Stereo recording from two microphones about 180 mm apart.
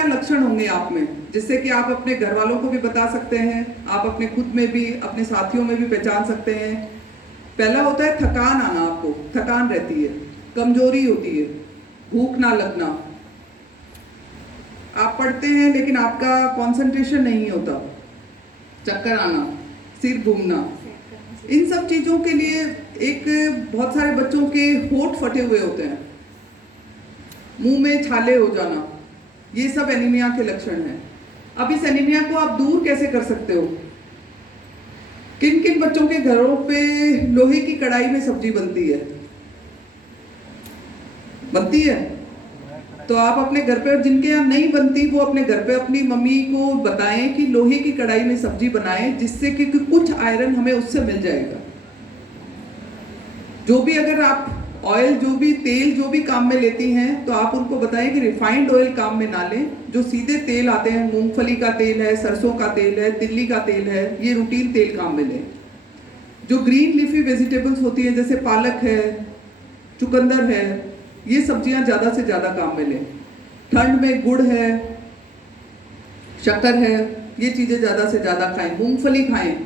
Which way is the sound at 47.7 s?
70° right (ahead or behind).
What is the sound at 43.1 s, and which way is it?
Speech, 70° right (ahead or behind).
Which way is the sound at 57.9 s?
70° right (ahead or behind).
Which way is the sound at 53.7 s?
70° right (ahead or behind).